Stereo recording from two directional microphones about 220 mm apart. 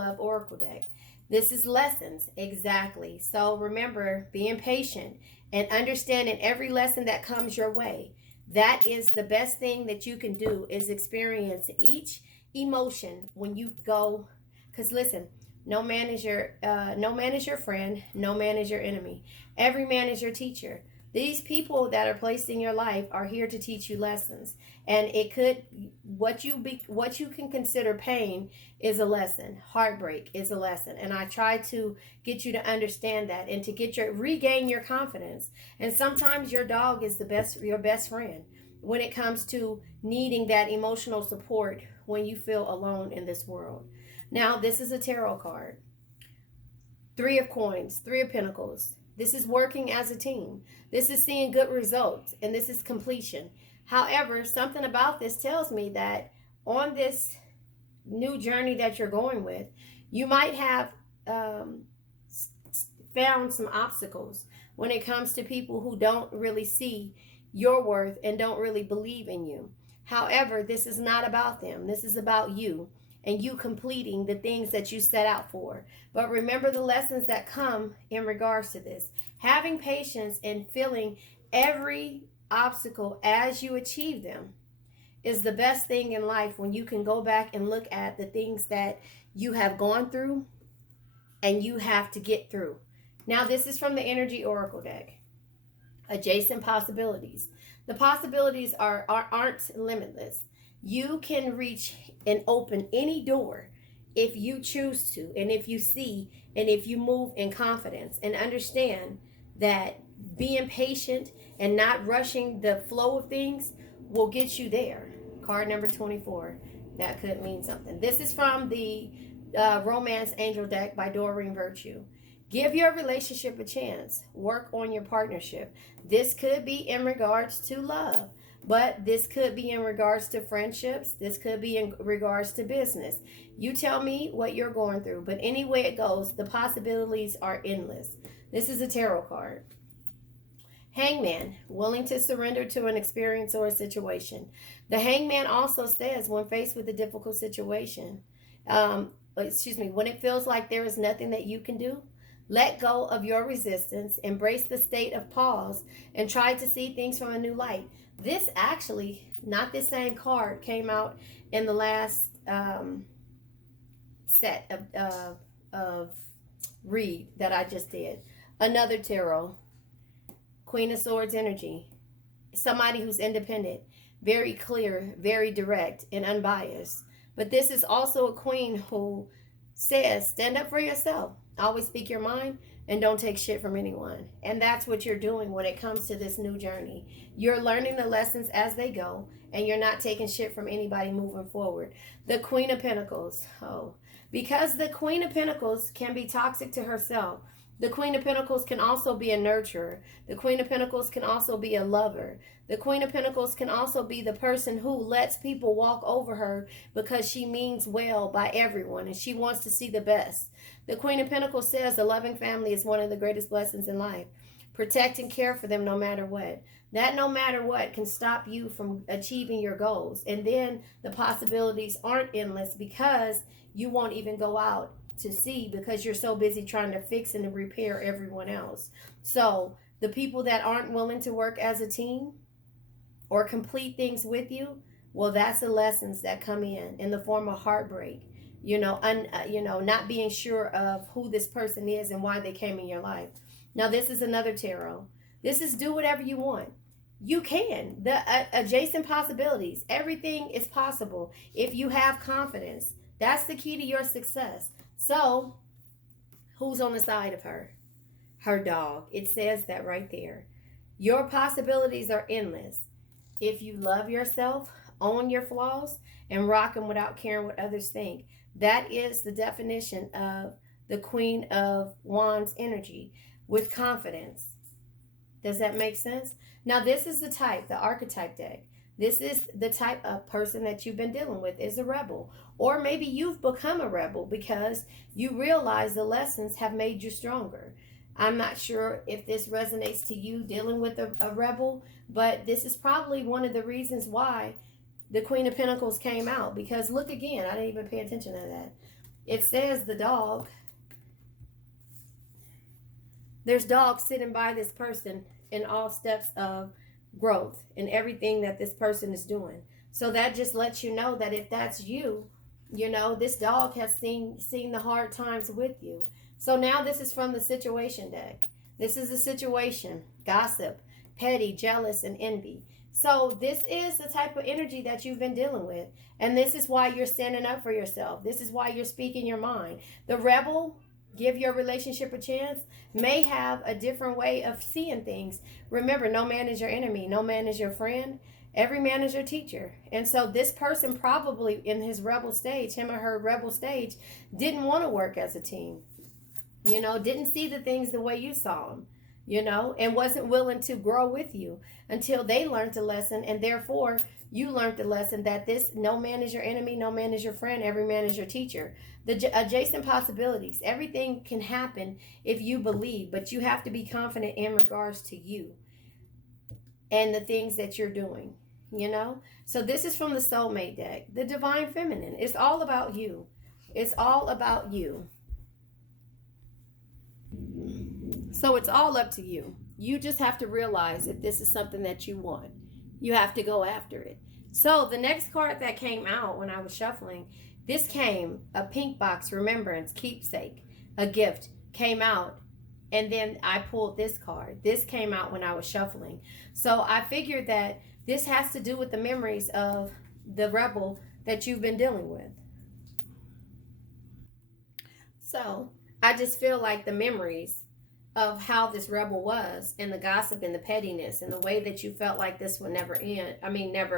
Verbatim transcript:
Love Oracle deck. This is lessons, exactly. So remember, being patient and understanding every lesson that comes your way. That is the best thing that you can do, is experience each emotion when you go. Because listen, no man is your uh, no man is your friend. No man is your enemy. Every man is your teacher. These people that are placed in your life are here to teach you lessons. And it could, what you be, what you can consider pain is a lesson. Heartbreak is a lesson. And I try to get you to understand that and to get your, regain your confidence. And sometimes your dog is the best, your best friend when it comes to needing that emotional support when you feel alone in this world. Now, this is a tarot card. Three of Coins, Three of Pentacles. This is working as a team. This is seeing good results, and this is completion. However, something about this tells me that on this new journey that you're going with, you might have um, found some obstacles when it comes to people who don't really see your worth and don't really believe in you. However, this is not about them. This is about you and you completing the things that you set out for. But remember the lessons that come in regards to this. Having patience and feeling every obstacle as you achieve them is the best thing in life, when you can go back and look at the things that you have gone through and you have to get through. Now, this is from the Energy Oracle deck. Adjacent possibilities. The possibilities are, are aren't limitless. You can reach and open any door if you choose to, and if you see, and if you move in confidence and understand that being patient and not rushing the flow of things will get you there. Card number twenty-four. That could mean something. This is from the uh, Romance Angel deck by Doreen Virtue. Give your relationship a chance. Work on your partnership. This could be in regards to love. But this could be in regards to friendships. This could be in regards to business. You tell me what you're going through. But any way it goes, the possibilities are endless. This is a tarot card. Hangman, willing to surrender to an experience or a situation. The Hangman also says, when faced with a difficult situation, um, excuse me, when it feels like there is nothing that you can do, let go of your resistance, embrace the state of pause, and try to see things from a new light. This actually, not this same card, came out in the last um, set of, uh, of read that I just did. Another tarot, Queen of Swords energy. Somebody who's independent, very clear, very direct, and unbiased. But this is also a queen who says, stand up for yourself. Always speak your mind and don't take shit from anyone. And that's what you're doing when it comes to this new journey. You're learning the lessons as they go, and you're not taking shit from anybody moving forward. The Queen of Pentacles. Oh, because the Queen of Pentacles can be toxic to herself. The Queen of Pentacles can also be a nurturer. The Queen of Pentacles can also be a lover. The Queen of Pentacles can also be the person who lets people walk over her because she means well by everyone and she wants to see the best. The Queen of Pentacles says the loving family is one of the greatest blessings in life. Protect and care for them no matter what. That no matter what can stop you from achieving your goals. And then the possibilities aren't endless because you won't even go out to see because you're so busy trying to fix and to repair everyone else. So the people that aren't willing to work as a team or complete things with you, well, that's the lessons that come in in the form of heartbreak. You know, un, uh, you know, not being sure of who this person is and why they came in your life. Now, this is another tarot. This is do whatever you want. You can. The uh, adjacent possibilities. Everything is possible if you have confidence. That's the key to your success. So, who's on the side of her? Her dog. It says that right there. Your possibilities are endless. If you love yourself, own your flaws, and rock them without caring what others think. That is the definition of the Queen of Wands energy, with confidence. Does that make sense? Now, this is the type, the archetype deck. This is the type of person that you've been dealing with is a rebel. Or maybe you've become a rebel because you realize the lessons have made you stronger. I'm not sure if this resonates to you dealing with a, a rebel, but this is probably one of the reasons why the Queen of Pentacles came out. Because look again, I didn't even pay attention to that. It says the dog. There's dogs sitting by this person in all steps of growth and everything that this person is doing. So that just lets you know that if that's you, you know, this dog has seen seen the hard times with you. So now this is from the situation deck. This is the situation, gossip, petty, jealous, and envy. So this is the type of energy that you've been dealing with. And this is why you're standing up for yourself. This is why you're speaking your mind. The rebel, give your relationship a chance, may have a different way of seeing things. Remember, no man is your enemy. No man is your friend. Every man is your teacher. And so this person probably in his rebel stage, him or her rebel stage, didn't want to work as a team. You know, didn't see the things the way you saw them, you know, and wasn't willing to grow with you until they learned the lesson. And therefore, you learned the lesson that this, no man is your enemy, no man is your friend, every man is your teacher. The adjacent possibilities, everything can happen if you believe, but you have to be confident in regards to you and the things that you're doing, you know. So this is from the soulmate deck, the divine feminine. It's all about you. It's all about you. So it's all up to you. You just have to realize if this is something that you want. You have to go after it. So the next card that came out when I was shuffling, this came, a pink box, remembrance, keepsake, a gift, came out. And then I pulled this card. This came out when I was shuffling. So I figured that this has to do with the memories of the rebel that you've been dealing with. So I just feel like the memories of how this rebel was and the gossip and the pettiness and the way that you felt like this would never end. I mean, never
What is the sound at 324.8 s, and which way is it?
A woman's voice, 35° left (ahead or behind).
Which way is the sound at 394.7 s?
35° left (ahead or behind).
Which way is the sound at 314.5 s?
35° left (ahead or behind).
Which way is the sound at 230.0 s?
35° left (ahead or behind).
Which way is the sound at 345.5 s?
35° left (ahead or behind).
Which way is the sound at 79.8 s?
35° left (ahead or behind).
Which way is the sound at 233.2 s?
35° left (ahead or behind).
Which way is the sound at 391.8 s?
35° left (ahead or behind).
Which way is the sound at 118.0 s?
40° left (ahead or behind).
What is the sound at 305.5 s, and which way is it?
A woman's voice, 35° left (ahead or behind).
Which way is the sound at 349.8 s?
35° left (ahead or behind).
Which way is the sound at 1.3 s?
35° left (ahead or behind).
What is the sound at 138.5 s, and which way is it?
A woman's voice, 35° left (ahead or behind).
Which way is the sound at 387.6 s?
35° left (ahead or behind).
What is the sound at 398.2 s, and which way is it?
A woman's voice, 35° left (ahead or behind).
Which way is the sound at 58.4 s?
30° left (ahead or behind).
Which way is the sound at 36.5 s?
40° left (ahead or behind).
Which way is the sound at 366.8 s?
40° left (ahead or behind).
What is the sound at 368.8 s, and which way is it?
A woman's voice, 40° left (ahead or behind).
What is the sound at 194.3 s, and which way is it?
Speech, 35° left (ahead or behind).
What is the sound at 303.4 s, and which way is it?
A woman's voice, 40° left (ahead or behind).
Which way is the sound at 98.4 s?
35° left (ahead or behind).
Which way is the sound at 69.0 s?
30° left (ahead or behind).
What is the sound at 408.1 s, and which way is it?
A woman's voice, 40° left (ahead or behind).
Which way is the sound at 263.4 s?
35° left (ahead or behind).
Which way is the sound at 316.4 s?
35° left (ahead or behind).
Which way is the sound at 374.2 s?
40° left (ahead or behind).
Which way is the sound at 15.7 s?
35° left (ahead or behind).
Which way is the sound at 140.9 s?
35° left (ahead or behind).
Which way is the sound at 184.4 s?
35° left (ahead or behind).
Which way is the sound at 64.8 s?
35° left (ahead or behind).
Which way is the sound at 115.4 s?
35° left (ahead or behind).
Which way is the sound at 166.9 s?
40° left (ahead or behind).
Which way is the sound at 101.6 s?
40° left (ahead or behind).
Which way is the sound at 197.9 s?
35° left (ahead or behind).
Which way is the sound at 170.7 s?
35° left (ahead or behind).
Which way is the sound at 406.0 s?
40° left (ahead or behind).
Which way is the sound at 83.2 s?
35° left (ahead or behind).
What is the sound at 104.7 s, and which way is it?
A woman's voice, 40° left (ahead or behind).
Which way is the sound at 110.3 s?
40° left (ahead or behind).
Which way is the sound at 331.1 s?
35° left (ahead or behind).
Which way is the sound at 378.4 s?
40° left (ahead or behind).